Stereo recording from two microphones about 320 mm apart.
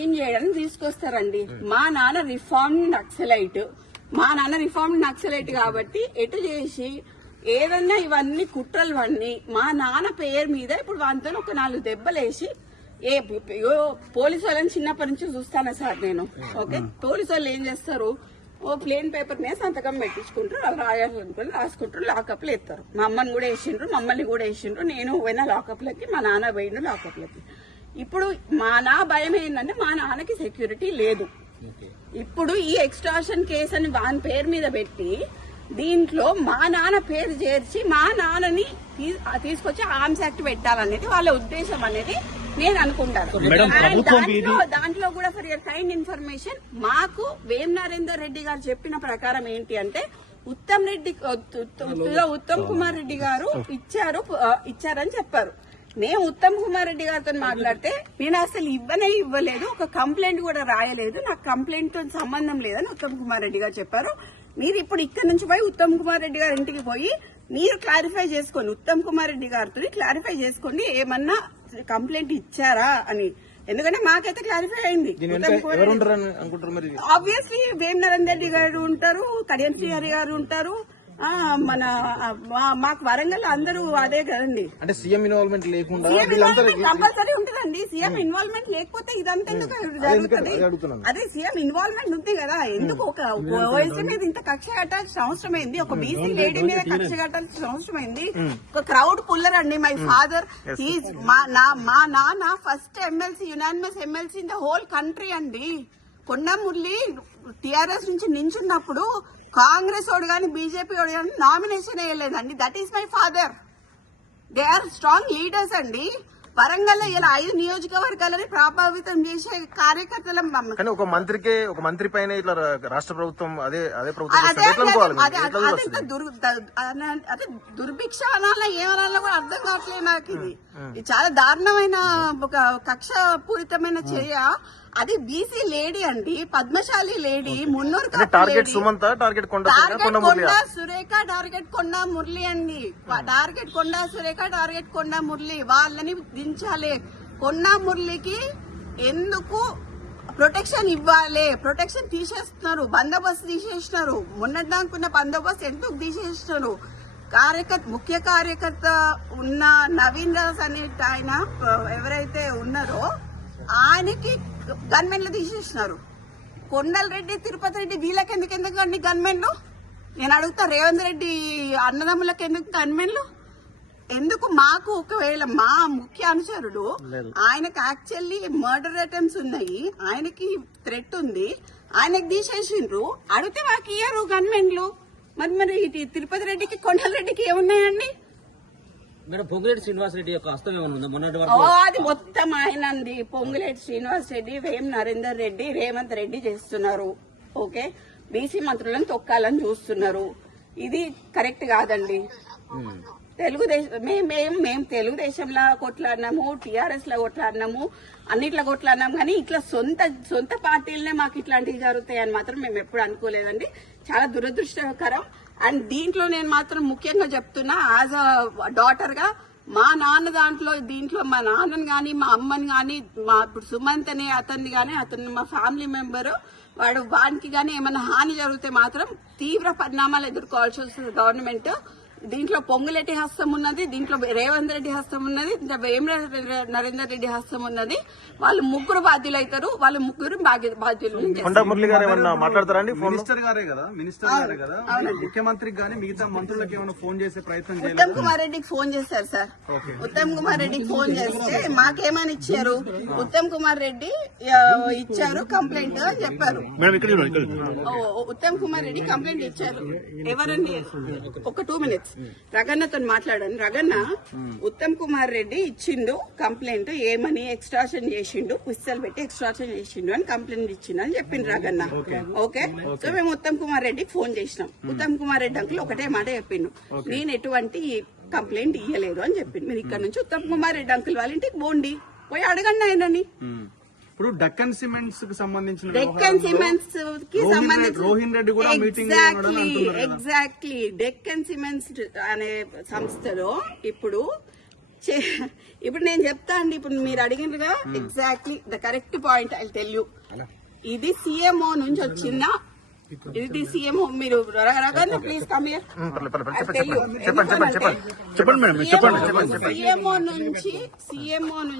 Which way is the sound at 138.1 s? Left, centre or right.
Centre.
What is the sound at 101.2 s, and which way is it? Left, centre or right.
A woman's voice, centre.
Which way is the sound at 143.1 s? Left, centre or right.
Centre.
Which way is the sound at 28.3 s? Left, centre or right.
Centre.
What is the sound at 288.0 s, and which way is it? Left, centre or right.
A man's voice, left.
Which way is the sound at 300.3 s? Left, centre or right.
Right.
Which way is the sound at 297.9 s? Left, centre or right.
Left.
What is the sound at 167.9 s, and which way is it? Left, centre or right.
A woman's voice, centre.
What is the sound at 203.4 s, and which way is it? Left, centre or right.
A woman's voice, centre.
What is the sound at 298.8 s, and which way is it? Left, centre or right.
A woman's voice, centre.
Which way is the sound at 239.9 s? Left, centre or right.
Centre.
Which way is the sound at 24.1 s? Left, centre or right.
Centre.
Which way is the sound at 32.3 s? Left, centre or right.
Centre.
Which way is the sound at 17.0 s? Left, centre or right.
Centre.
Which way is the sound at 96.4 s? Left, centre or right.
Centre.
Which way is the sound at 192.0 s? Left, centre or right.
Centre.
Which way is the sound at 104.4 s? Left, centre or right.
Centre.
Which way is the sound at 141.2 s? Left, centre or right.
Centre.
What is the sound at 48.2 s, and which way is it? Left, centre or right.
A woman's voice, centre.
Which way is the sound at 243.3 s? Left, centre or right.
Left.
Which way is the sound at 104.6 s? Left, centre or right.
Centre.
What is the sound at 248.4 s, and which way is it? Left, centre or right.
A woman's voice, centre.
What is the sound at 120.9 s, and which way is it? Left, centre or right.
A man's voice, centre.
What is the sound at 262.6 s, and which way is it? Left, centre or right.
Speech, centre.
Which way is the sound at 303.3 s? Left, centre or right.
Centre.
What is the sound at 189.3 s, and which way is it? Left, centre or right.
A man's voice, right.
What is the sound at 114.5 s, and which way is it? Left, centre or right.
A woman's voice, centre.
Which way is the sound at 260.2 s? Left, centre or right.
Centre.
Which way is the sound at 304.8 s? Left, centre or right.
Centre.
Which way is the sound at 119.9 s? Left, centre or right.
Centre.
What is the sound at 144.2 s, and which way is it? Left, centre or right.
A woman's voice, centre.